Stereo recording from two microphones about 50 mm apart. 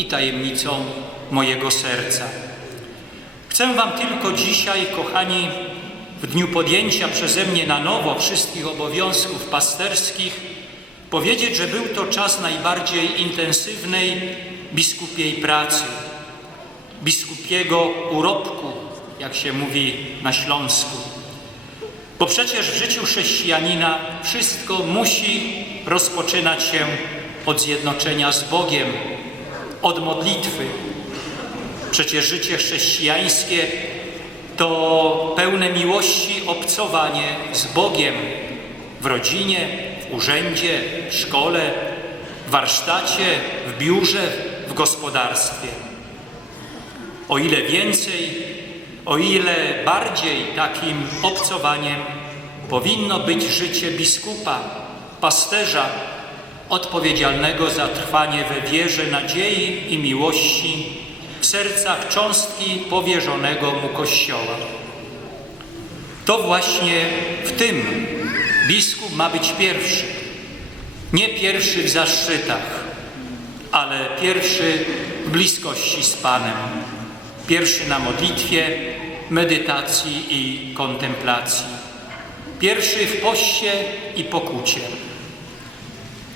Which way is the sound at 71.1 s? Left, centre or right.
Centre.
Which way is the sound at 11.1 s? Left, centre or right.
Centre.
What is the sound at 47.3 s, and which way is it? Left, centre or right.
A man's voice, centre.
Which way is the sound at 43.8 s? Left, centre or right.
Centre.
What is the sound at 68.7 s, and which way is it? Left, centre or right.
A man's voice, centre.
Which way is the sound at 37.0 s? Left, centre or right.
Centre.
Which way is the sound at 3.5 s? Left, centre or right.
Centre.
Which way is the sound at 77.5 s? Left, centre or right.
Centre.